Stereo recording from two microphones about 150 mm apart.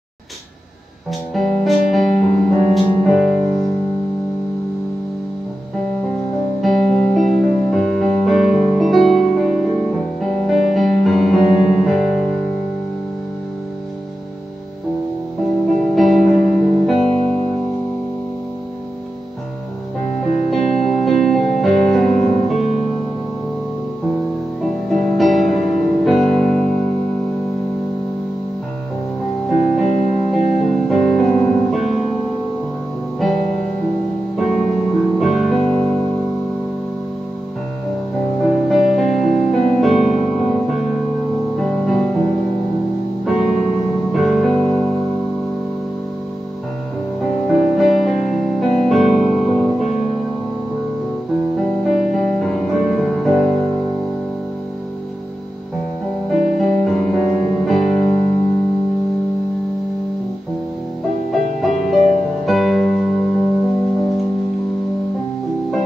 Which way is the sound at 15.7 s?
Centre (ahead or behind).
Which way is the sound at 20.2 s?
Centre (ahead or behind).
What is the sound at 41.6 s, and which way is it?
Music, centre (ahead or behind).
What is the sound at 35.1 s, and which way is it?
Music, centre (ahead or behind).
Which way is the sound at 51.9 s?
Centre (ahead or behind).